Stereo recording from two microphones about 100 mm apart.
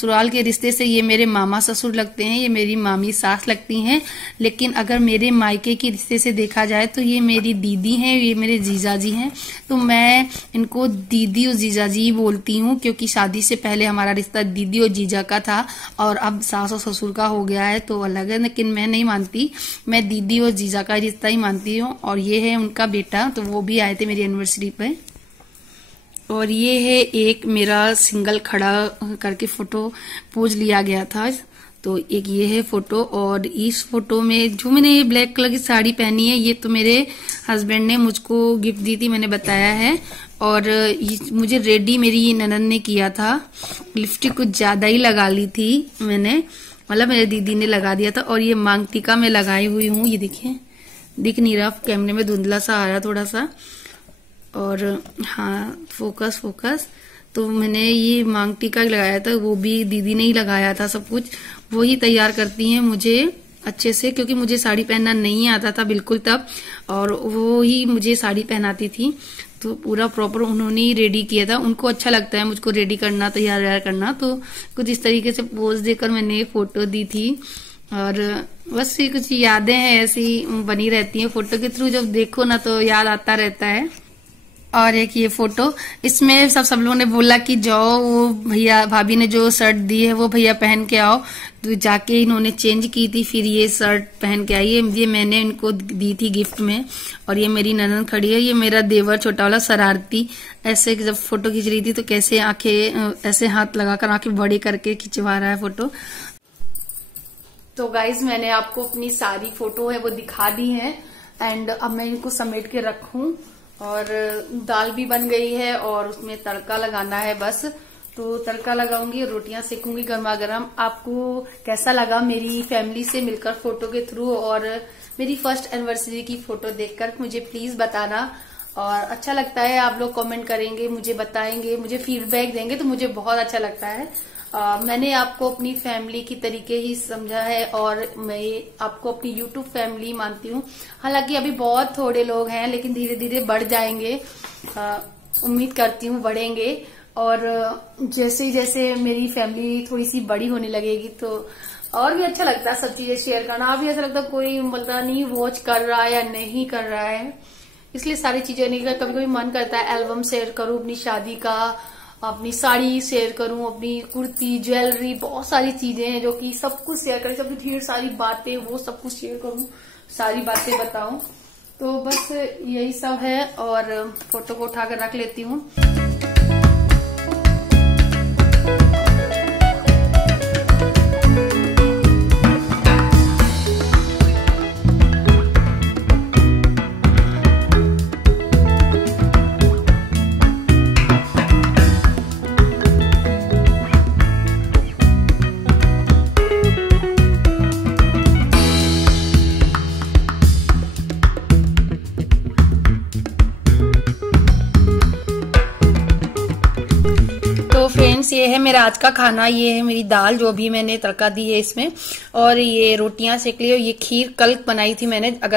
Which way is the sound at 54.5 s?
5° right (ahead or behind).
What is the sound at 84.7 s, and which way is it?
Speech, centre (ahead or behind).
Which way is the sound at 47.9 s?
5° right (ahead or behind).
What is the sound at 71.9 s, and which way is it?
Speech, 15° right (ahead or behind).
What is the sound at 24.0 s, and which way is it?
Speech, centre (ahead or behind).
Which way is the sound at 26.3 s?
5° right (ahead or behind).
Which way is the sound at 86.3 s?
15° right (ahead or behind).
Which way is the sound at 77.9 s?
10° right (ahead or behind).